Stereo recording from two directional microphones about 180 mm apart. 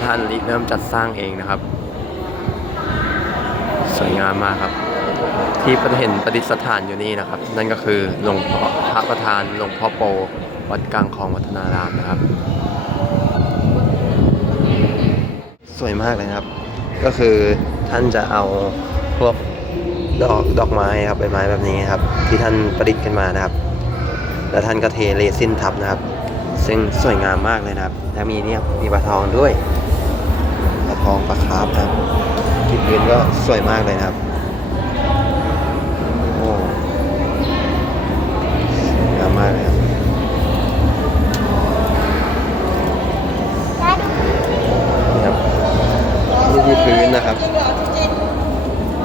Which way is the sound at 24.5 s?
Centre (ahead or behind).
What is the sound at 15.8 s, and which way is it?
Speech, 10° left (ahead or behind).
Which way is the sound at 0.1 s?
10° left (ahead or behind).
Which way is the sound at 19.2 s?
5° right (ahead or behind).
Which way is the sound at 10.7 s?
10° left (ahead or behind).